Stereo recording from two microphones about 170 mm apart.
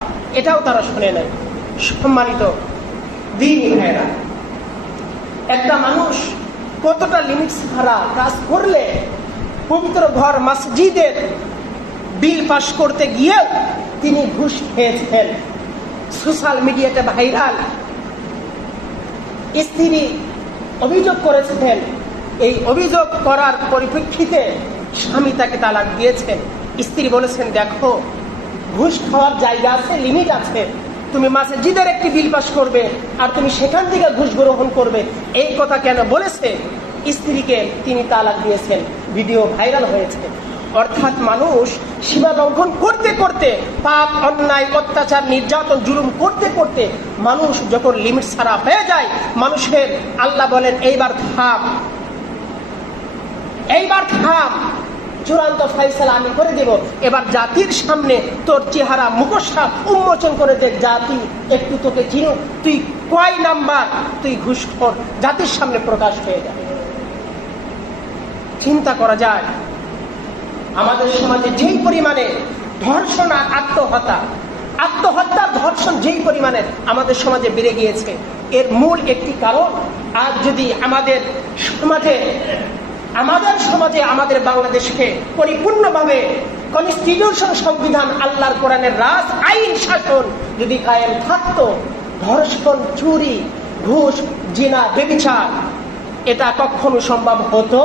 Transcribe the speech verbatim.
এটাও তারা শুনে নেয়। সম্মানিত দ্বীনি ভাইরা, একটা মানুষ কতটা লিমিট ছাড়া কাজ করলে পবিত্র ঘর মসজিদের বিল পাস করতে গিয়েও তিনি ঘুষ খেয়েছেন। সোশ্যাল মিডিয়াতে ভাইরাল, স্ত্রী অভিযোগ করেছেন, এই অভিযোগ করার পরিপ্রেক্ষিতে স্বামী তাকে তালাক দিয়েছেন। স্ত্রী বলেছেন, দেখো ঘুষ খাওয়ার জায়গা আছে, লিমিট আছে। তুমি মসজিদের একটি বিল পাস করবে আর তুমি সেখান থেকে ঘুষ গ্রহণ করবে, এই কথা কেন বলেছে? স্ত্রীকে তিনি তালাক দিয়েছেন। ভিডিও ভাইরাল হয়েছে। অর্থাৎ মানুষ সীমা লঙ্ঘন করতে করতে, পাপ, অন্যায়, অত্যাচার, নির্যাতন, জুলুম করতে করতে মানুষ যখন লিমিট ছাড়া হয়ে যায়, মানুষের আল্লাহ বলেন এইবার থাম, এইবার থাম, চূড়ান্ত ফয়সালা আমি করে দেব। এবার জাতির সামনে তোর চেহারা মুখোশটা উন্মোচন করে দেখ, জাতি একটু তোকে চিনুক, তুই কয় নাম্বার, তুই ঘুষখোর, জাতির সামনে প্রকাশ হয়ে যায়। চিন্তা করা যায় আমাদের সমাজে যেই পরিমাণে ধর্ষণ আর আত্মহত্যা, আত্মহত্যা ধর্ষণ যেই পরিমাণে আমাদের সমাজে বেড়ে গিয়েছে, এর মূল একটি কারণ, আজ যদি আমাদের সমাজে আমাদের সমাজে আমাদের বাংলাদেশকে পরিপূর্ণভাবে কনস্টিটিউশন, সংবিধান, আল্লাহর কোরআনের রাজ আইন শাসন যদি কায়েম থাকতো, ধর্ষণ, চুরি, ঘুষ, জিনা, ব্যভিচার এটা কখনো সম্ভব হতো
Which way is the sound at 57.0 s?
5° left (ahead or behind).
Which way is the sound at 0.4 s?
Centre (ahead or behind).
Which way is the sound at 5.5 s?
10° left (ahead or behind).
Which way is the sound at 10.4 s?
Centre (ahead or behind).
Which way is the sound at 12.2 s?
Centre (ahead or behind).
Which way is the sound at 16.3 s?
5° left (ahead or behind).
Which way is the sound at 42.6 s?
Centre (ahead or behind).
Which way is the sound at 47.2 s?
5° left (ahead or behind).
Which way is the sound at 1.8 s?
Centre (ahead or behind).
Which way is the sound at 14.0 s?
25° left (ahead or behind).